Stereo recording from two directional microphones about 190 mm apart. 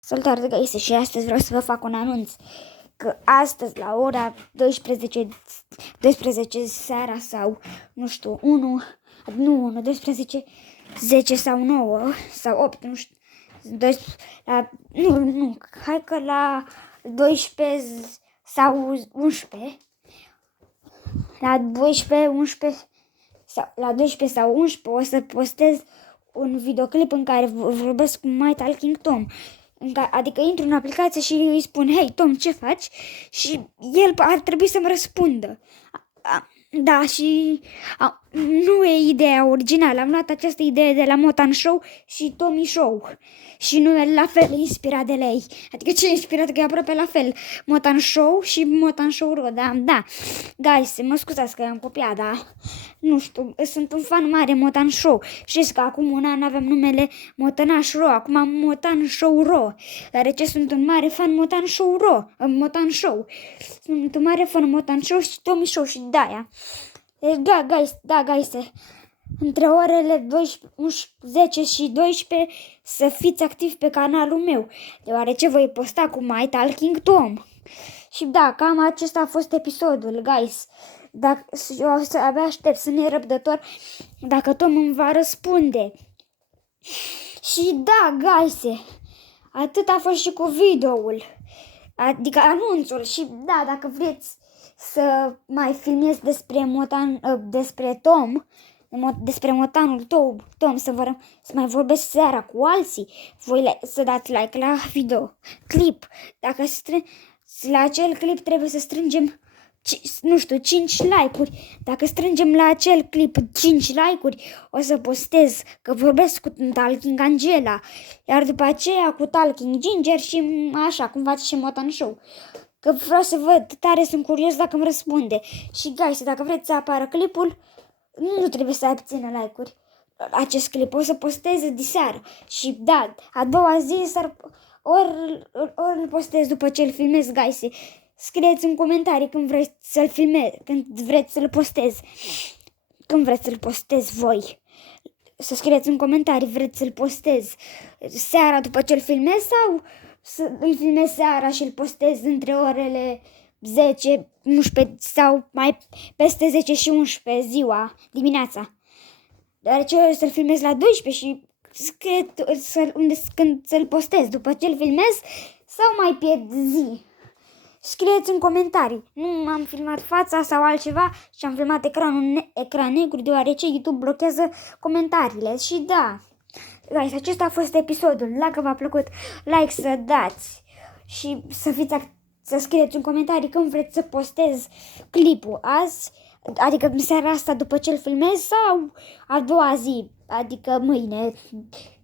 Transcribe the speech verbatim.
Salutare guys, și astăzi vreau să vă fac un anunț că astăzi la ora doisprezece, doisprezece seara sau nu știu, unu, nu unu, doisprezece, zece sau nouă sau opt, nu știu, doisprezece, la, nu, nu, hai că la doisprezece sau unsprezece, la doisprezece, unsprezece sau la doisprezece sau unsprezece o să postez un videoclip în care vorbesc cu My Talking Tom. Adică intru în aplicație și îi spun: hei Tom, ce faci? Și el ar trebui să-mi răspundă. Da, și a, nu e ideea originală. Am luat această idee de la Motan Show și Tommy Show. Și numele la fel e inspirat de lei. Adică ce e inspirat, că e aproape la fel. Motan Show și Motan Show Ro, da, da. Guys, mă scuzați că am copiat, da. Nu știu, sunt un fan mare Motan Show. Știți că acum un an aveam numele Motanaș Ro, acum am Motan Show Ro. Deoarece sunt un mare fan Motan Show Ro, Motan Show. Sunt un mare fan Motan Show și Tommy Show și de-aia. Deci, da, guys, da, guys, între orele doisprezece, zece și doisprezece să fiți activi pe canalul meu, deoarece voi posta cu My Talking Tom. Și da, cam acesta a fost episodul, guys. Dacă, eu o să abia aștept, sunt nerăbdător dacă Tom îmi va răspunde. Și da, guys, atât a fost și cu videoul, adică anunțul. Și da, dacă vreți să mai filmez despre Motan, despre Tom, despre Motanul Tom, Tom să, vă, să mai vorbesc seara cu alții, voi să dați like la video, clip. Dacă la acel clip trebuie să strângem, nu știu, cinci like-uri. Dacă strângem la acel clip cinci like-uri, o să postez că vorbesc cu Talking Angela, iar după aceea cu Talking Ginger și așa, cum face și Motan Show. Că vreau să văd, tare sunt curios dacă îmi răspunde. Și guys, dacă vreți să apară clipul, nu trebuie să obțină like-uri. Acest clip o să postez diseară. Și da, a doua zi ori, ori, ori îl postez după ce îl filmez, guys. Scrieți în comentarii când vreți să-l filmez, când vreți să-l postez. Când vreți să-l postez voi. Să scrieți în comentarii, vreți să-l postez seara după ce îl filmez sau să îl filmez seara și îl postez între orele zece, unsprezece sau mai peste zece și unsprezece ziua, dimineața. Deoarece eu să-l filmez la doisprezece și să, unde, când să-l postez după ce îl filmez sau mai pe zi. Scrieți în comentarii. Nu am filmat fața sau altceva și am filmat ecranul ne ecran negru, deoarece YouTube blochează comentariile. Și da, guys, acesta a fost episodul. Dacă v-a plăcut, like să dați și să fiți să scrieți în comentarii când vreți să postez clipul azi, adică în seara asta după ce îl filmez sau a doua zi, adică mâine.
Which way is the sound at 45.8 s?
50° left (ahead or behind).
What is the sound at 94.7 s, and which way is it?
Child singing, 40° left (ahead or behind).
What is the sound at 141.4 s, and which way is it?
A woman's voice, 50° left (ahead or behind).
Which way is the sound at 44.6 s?
30° left (ahead or behind).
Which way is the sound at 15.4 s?
5° left (ahead or behind).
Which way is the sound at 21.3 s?
10° left (ahead or behind).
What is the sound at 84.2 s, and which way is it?
Speech, 40° left (ahead or behind).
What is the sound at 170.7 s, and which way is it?
A woman's voice, 5° left (ahead or behind).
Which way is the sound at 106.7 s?
45° left (ahead or behind).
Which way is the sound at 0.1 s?
25° left (ahead or behind).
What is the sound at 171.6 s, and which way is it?
Speech, 15° left (ahead or behind).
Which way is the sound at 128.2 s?
20° left (ahead or behind).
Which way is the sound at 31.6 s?
40° left (ahead or behind).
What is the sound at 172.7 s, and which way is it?
Speech, 40° left (ahead or behind).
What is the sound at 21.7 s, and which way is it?
Speech, 20° left (ahead or behind).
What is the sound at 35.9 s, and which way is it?
Speech, 55° left (ahead or behind).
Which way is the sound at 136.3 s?
50° left (ahead or behind).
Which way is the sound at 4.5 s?
20° left (ahead or behind).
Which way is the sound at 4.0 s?
Centre (ahead or behind).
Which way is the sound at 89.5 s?
30° left (ahead or behind).